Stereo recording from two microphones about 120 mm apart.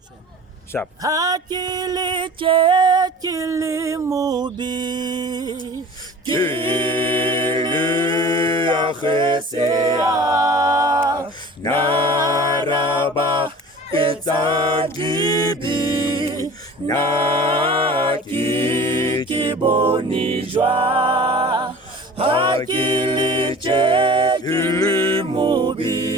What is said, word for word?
Sharp. Hakili chekili mubi kili akhesea naraba etsangibi na kikibonijwa hakili chekili mubi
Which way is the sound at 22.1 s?
50° right (ahead or behind).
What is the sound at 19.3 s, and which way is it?
Music, 45° right (ahead or behind).